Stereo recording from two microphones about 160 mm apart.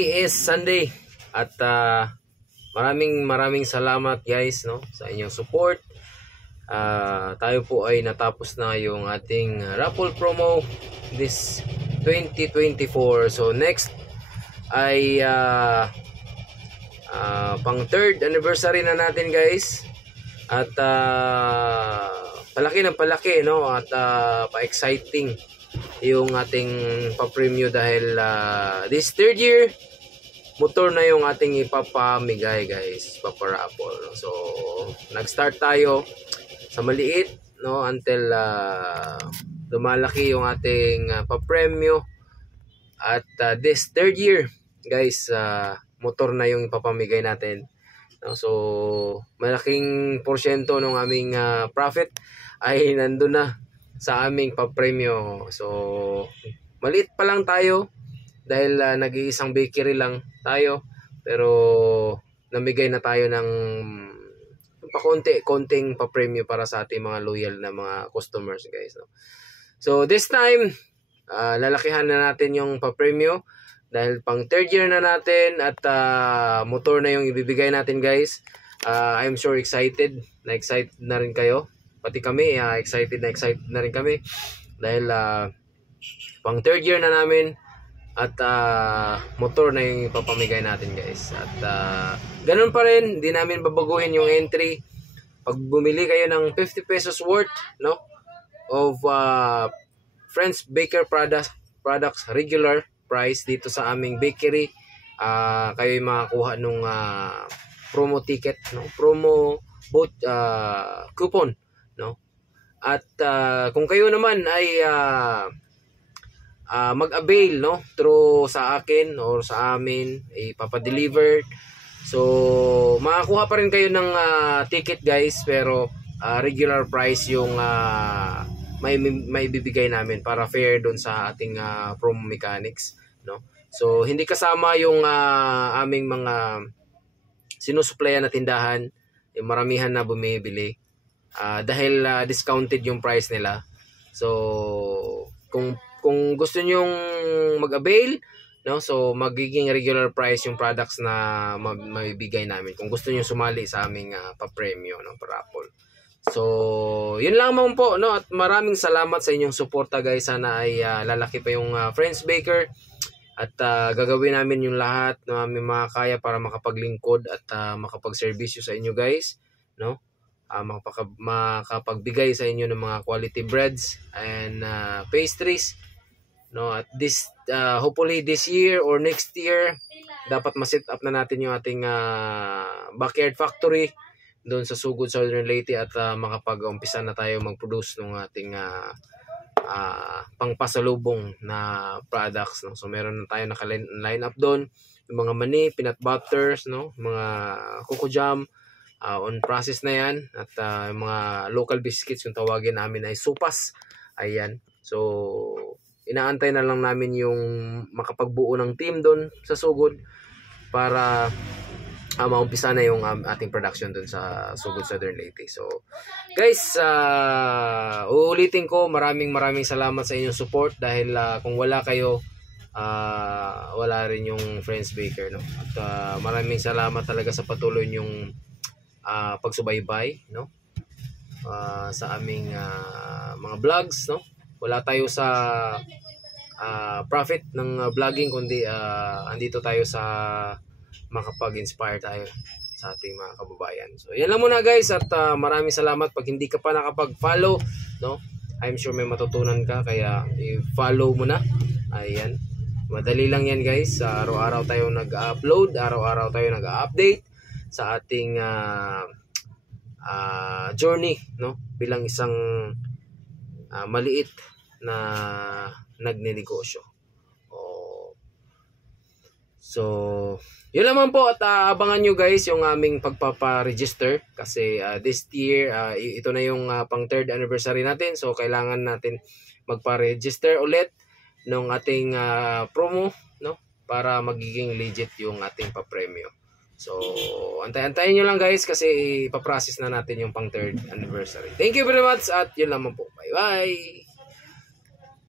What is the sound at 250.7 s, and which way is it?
Speech, 10° left (ahead or behind).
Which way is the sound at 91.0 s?
15° left (ahead or behind).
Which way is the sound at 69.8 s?
15° left (ahead or behind).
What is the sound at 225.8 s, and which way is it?
Speech, 10° left (ahead or behind).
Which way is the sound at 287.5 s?
15° left (ahead or behind).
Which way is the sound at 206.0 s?
20° left (ahead or behind).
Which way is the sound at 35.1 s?
15° left (ahead or behind).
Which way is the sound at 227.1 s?
15° left (ahead or behind).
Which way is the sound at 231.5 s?
20° left (ahead or behind).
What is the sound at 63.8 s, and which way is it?
Music, 15° left (ahead or behind).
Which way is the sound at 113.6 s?
15° left (ahead or behind).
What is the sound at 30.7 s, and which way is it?
Speech, 15° left (ahead or behind).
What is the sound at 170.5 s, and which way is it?
Speech, 15° left (ahead or behind).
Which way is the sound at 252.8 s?
15° left (ahead or behind).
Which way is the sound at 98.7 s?
5° left (ahead or behind).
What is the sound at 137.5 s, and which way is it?
Speech, 15° left (ahead or behind).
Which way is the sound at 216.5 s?
15° left (ahead or behind).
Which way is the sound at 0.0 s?
15° left (ahead or behind).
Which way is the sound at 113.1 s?
15° left (ahead or behind).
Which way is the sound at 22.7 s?
15° left (ahead or behind).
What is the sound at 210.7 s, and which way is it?
Speech, 20° left (ahead or behind).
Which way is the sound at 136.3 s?
15° left (ahead or behind).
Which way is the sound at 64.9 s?
15° left (ahead or behind).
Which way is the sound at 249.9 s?
15° left (ahead or behind).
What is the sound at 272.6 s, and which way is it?
Speech, 15° left (ahead or behind).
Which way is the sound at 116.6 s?
15° left (ahead or behind).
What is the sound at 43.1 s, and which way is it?
Speech, 15° left (ahead or behind).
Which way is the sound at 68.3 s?
15° left (ahead or behind).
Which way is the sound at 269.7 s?
15° left (ahead or behind).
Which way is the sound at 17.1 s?
15° left (ahead or behind).